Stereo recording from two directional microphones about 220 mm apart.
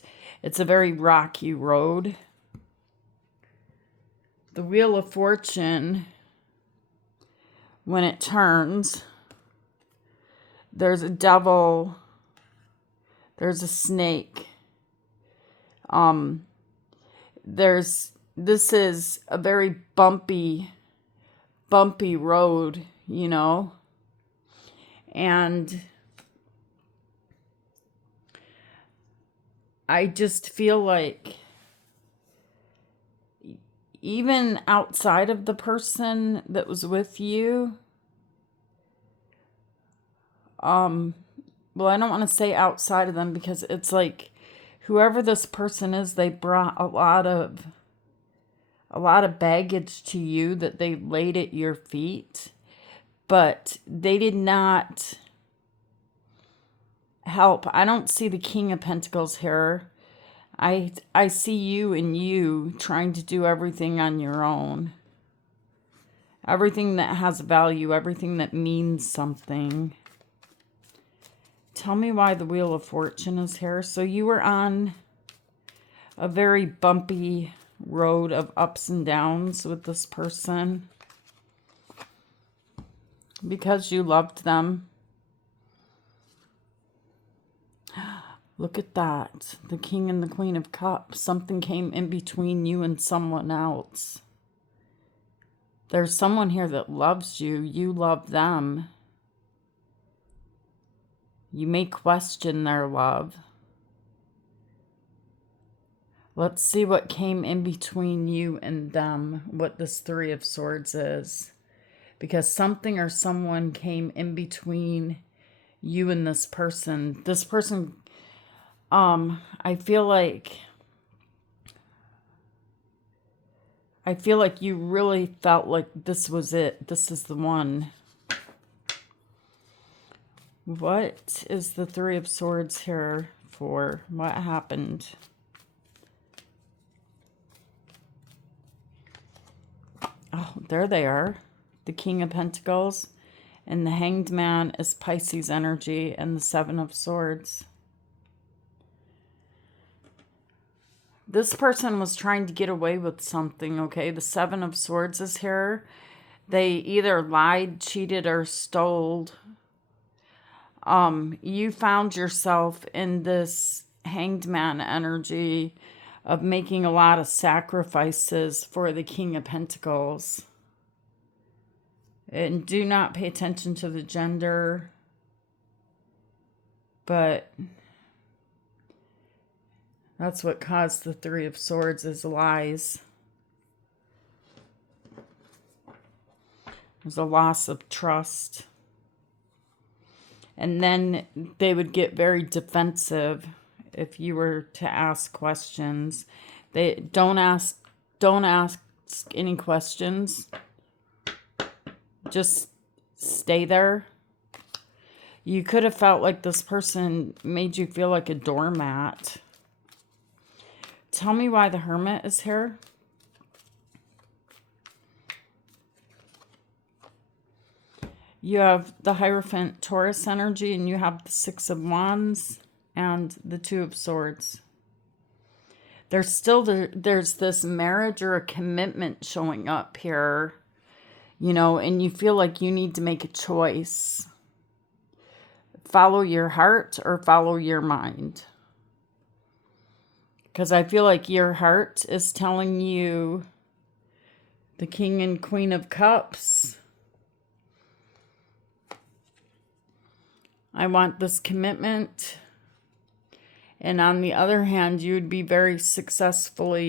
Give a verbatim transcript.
It's a very rocky road. The Wheel of Fortune, when it turns, there's a devil, there's a snake. Um, there's, this is a very bumpy, bumpy road, you know, and I just feel like even outside of the person that was with you, um, well, I don't want to say outside of them because it's like whoever this person is, they brought a lot of, a lot of baggage to you that they laid at your feet, but they did not help. I don't see the King of Pentacles here. I, I see you and you trying to do everything on your own. Everything that has value, everything that means something. Tell me why the Wheel of Fortune is here. So you were on a very bumpy road of ups and downs with this person because you loved them. Look at that. The King and the Queen of Cups. Something came in between you and someone else. There's someone here that loves you. You love them. You may question their love. Let's see what came in between you and them. What this Three of Swords is. Because something or someone came in between you and this person. This person... Um, I feel like, I feel like you really felt like this was it. This is the one. What is the Three of Swords here for? What happened? Oh, there they are. The King of Pentacles and the Hanged Man is Pisces energy and the Seven of Swords. This person was trying to get away with something, okay? The Seven of Swords is here. They either lied, cheated, or stole. Um, you found yourself in this Hanged Man energy of making a lot of sacrifices for the King of Pentacles. And do not pay attention to the gender. But... that's what caused the Three of Swords is lies. There's a loss of trust. And then they would get very defensive if you were to ask questions. They don't ask, don't ask any questions. Just stay there. You could have felt like this person made you feel like a doormat. Tell me why the Hermit is here. You have the Hierophant Taurus energy, and you have the Six of Wands and the Two of Swords. There's still the, there's this marriage or a commitment showing up here, you know, and you feel like you need to make a choice. Follow your heart or follow your mind. Because I feel like your heart is telling you the King and Queen of Cups. I want this commitment. And on the other hand, you would be very successfully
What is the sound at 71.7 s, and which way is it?
Speech, 30° left (ahead or behind).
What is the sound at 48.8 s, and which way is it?
Speech, 20° left (ahead or behind).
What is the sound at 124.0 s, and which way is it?
Speech, 25° left (ahead or behind).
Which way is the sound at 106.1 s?
25° left (ahead or behind).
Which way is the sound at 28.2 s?
35° left (ahead or behind).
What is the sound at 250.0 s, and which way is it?
A woman's voice, 35° left (ahead or behind).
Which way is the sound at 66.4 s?
25° left (ahead or behind).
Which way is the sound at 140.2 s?
30° left (ahead or behind).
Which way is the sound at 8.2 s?
20° left (ahead or behind).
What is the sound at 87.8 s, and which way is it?
Speech, 20° left (ahead or behind).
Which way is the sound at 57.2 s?
25° left (ahead or behind).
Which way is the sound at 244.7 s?
40° left (ahead or behind).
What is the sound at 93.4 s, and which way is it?
Speech, 25° left (ahead or behind).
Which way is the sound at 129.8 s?
30° left (ahead or behind).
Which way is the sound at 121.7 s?
25° left (ahead or behind).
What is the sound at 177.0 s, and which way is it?
Speech, 35° left (ahead or behind).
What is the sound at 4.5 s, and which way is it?
Speech, 45° left (ahead or behind).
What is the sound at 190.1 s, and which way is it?
Speech, 30° left (ahead or behind).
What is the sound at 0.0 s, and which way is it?
Speech, 30° left (ahead or behind).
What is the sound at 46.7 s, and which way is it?
Speech, 20° left (ahead or behind).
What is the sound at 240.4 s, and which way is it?
Speech, 25° left (ahead or behind).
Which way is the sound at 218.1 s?
30° left (ahead or behind).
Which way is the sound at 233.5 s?
15° left (ahead or behind).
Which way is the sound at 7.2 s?
20° left (ahead or behind).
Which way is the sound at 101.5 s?
25° left (ahead or behind).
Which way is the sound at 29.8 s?
35° left (ahead or behind).